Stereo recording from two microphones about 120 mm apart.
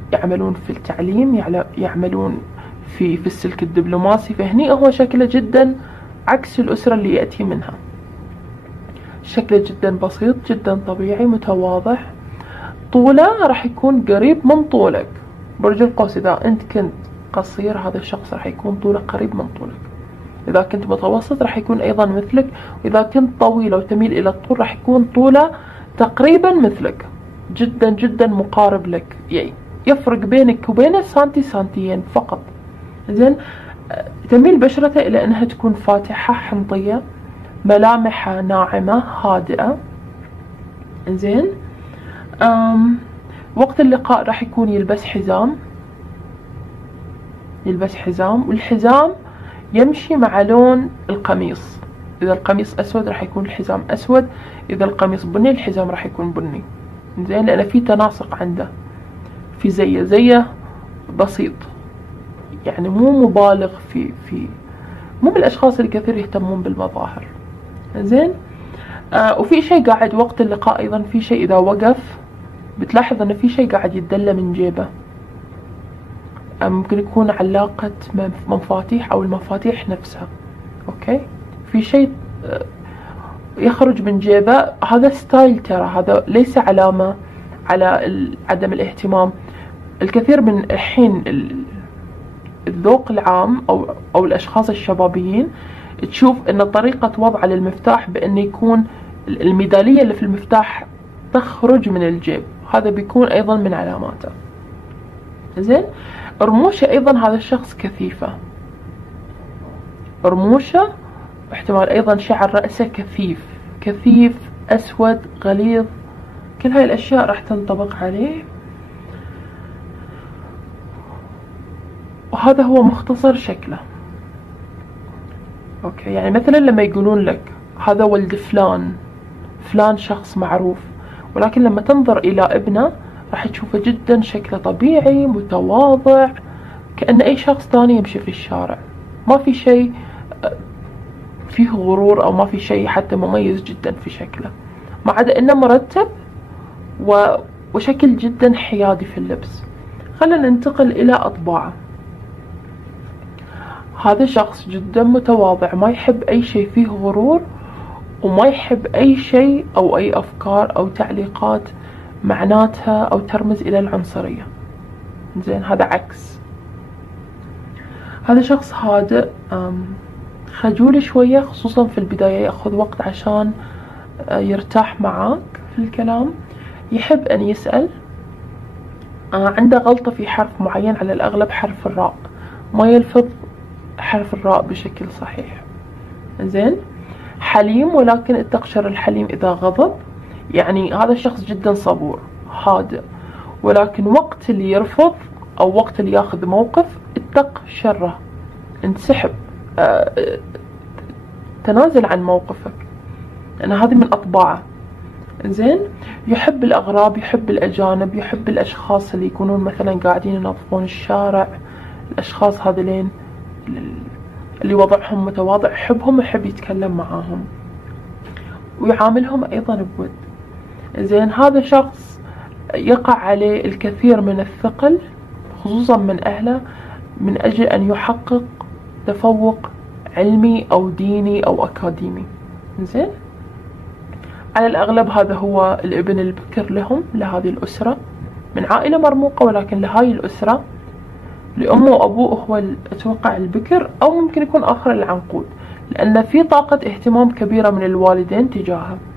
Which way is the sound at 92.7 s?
5° right (ahead or behind).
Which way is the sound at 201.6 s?
25° right (ahead or behind).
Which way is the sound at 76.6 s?
10° right (ahead or behind).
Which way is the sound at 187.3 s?
10° right (ahead or behind).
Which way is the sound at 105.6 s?
5° left (ahead or behind).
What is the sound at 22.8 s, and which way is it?
Speech, 15° right (ahead or behind).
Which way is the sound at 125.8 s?
10° right (ahead or behind).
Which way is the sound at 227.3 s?
5° right (ahead or behind).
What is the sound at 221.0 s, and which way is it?
Speech, centre (ahead or behind).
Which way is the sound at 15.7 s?
25° right (ahead or behind).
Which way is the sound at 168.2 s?
10° left (ahead or behind).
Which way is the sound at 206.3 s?
15° right (ahead or behind).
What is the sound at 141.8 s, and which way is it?
Speech, centre (ahead or behind).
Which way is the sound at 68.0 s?
5° left (ahead or behind).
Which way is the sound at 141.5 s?
15° right (ahead or behind).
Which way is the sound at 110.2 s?
5° right (ahead or behind).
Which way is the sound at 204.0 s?
5° right (ahead or behind).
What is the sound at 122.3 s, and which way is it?
A woman's voice, 5° right (ahead or behind).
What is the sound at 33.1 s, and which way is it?
Speech, 5° left (ahead or behind).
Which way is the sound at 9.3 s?
20° right (ahead or behind).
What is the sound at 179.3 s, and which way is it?
Speech, 5° left (ahead or behind).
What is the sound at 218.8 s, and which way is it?
Speech, 5° right (ahead or behind).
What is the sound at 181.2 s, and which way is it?
Speech, 5° right (ahead or behind).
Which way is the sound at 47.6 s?
10° right (ahead or behind).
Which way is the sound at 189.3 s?
Centre (ahead or behind).